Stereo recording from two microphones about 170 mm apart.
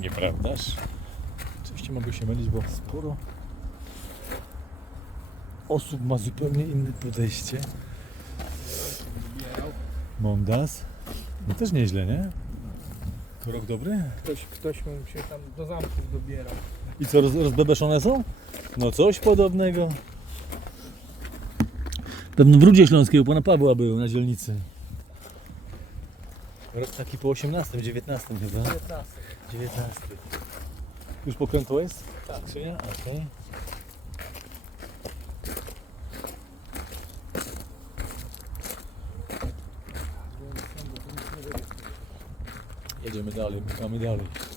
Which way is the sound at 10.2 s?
60° right (ahead or behind).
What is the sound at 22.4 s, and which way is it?
Speech, 60° right (ahead or behind).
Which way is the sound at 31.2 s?
40° right (ahead or behind).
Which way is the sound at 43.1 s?
35° right (ahead or behind).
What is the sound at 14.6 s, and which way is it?
Speech, 20° right (ahead or behind).